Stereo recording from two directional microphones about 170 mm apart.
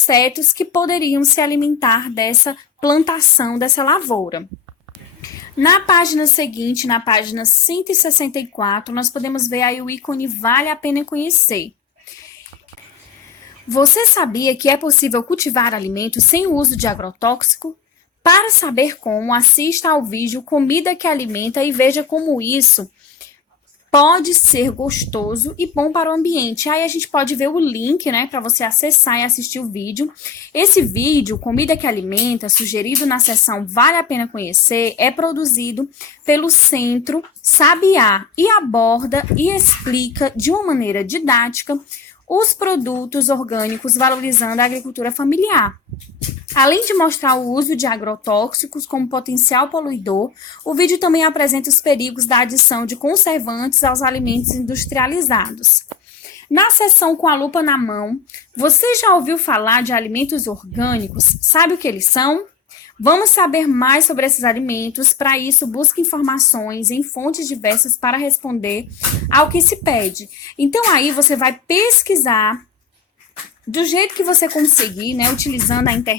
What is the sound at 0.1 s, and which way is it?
A woman's voice, 20° left (ahead or behind).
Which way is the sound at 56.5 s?
20° left (ahead or behind).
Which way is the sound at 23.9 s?
20° left (ahead or behind).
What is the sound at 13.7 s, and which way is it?
A woman's voice, 20° left (ahead or behind).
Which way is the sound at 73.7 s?
25° left (ahead or behind).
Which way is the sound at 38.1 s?
15° left (ahead or behind).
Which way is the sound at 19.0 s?
20° left (ahead or behind).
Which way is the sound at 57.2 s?
15° left (ahead or behind).